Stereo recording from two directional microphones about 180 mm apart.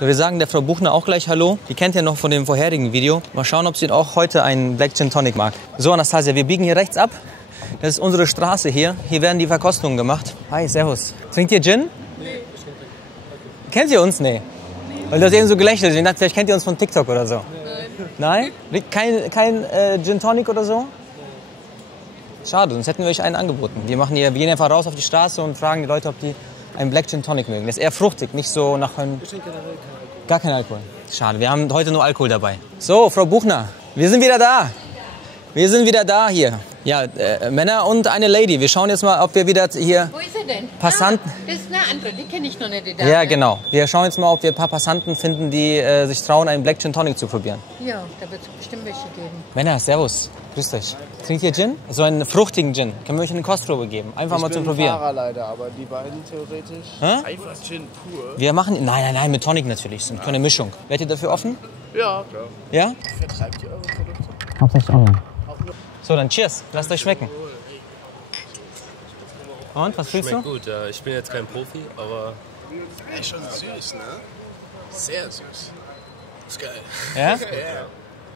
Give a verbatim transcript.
Wir sagen der Frau Buchner auch gleich Hallo. Die kennt ihr noch von dem vorherigen Video. Mal schauen, ob sie auch heute einen Black Gin Tonic mag. So, Anastasia, wir biegen hier rechts ab. Das ist unsere Straße hier. Hier werden die Verkostungen gemacht. Hi, servus. Trinkt ihr Gin? Nee. Kennt ihr uns? Nee. Weil du hast eben so gelächelt. Ich dachte, vielleicht kennt ihr uns von TikTok oder so. Nein? Nein? Kein, kein äh, Gin Tonic oder so? Schade, sonst hätten wir euch einen angeboten. Wir, machen hier, wir gehen einfach raus auf die Straße und fragen die Leute, ob die einen Black Gin Tonic mögen. Das ist eher fruchtig, nicht so nach einem... Gar kein Alkohol. Schade, wir haben heute nur Alkohol dabei. So, Frau Buchner, wir sind wieder da. Wir sind wieder da hier. Ja, äh, Männer und eine Lady. Wir schauen jetzt mal, ob wir wieder hier... Wo ist er denn? Passanten... Ah, das ist eine andere, die kenne ich noch nicht, die Dame. Ja, genau. Wir schauen jetzt mal, ob wir ein paar Passanten finden, die äh, sich trauen, einen Black Gin Tonic zu probieren. Ja, da wird es bestimmt welche geben. Männer, servus. Grüßt euch. Trinkt ihr Gin? So einen fruchtigen Gin. Können wir euch eine Kostprobe geben? Einfach ich mal zum Probieren. Ich bin Fahrer leider, aber die beiden theoretisch... Hä? Einfach Gin pur? Wir machen... Nein, nein, nein, mit Tonic natürlich. So eine Mischung. Werdet ihr dafür offen? Ja, klar. Ja? Vertreibt ihr eure Produkte? Hauptsächlich online. So, dann cheers. Lasst euch schmecken. Und, was fühlst du? Schmeckt gut, ja. Ich bin jetzt kein Profi, aber... Ey, schon süß, ne? Sehr süß. Ist geil. Ja? Ja.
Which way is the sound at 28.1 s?
15° left (ahead or behind).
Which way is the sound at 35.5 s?
25° right (ahead or behind).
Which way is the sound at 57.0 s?
45° left (ahead or behind).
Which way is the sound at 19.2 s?
15° left (ahead or behind).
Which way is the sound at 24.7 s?
50° left (ahead or behind).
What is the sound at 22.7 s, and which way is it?
Speech, 40° left (ahead or behind).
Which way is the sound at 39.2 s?
20° right (ahead or behind).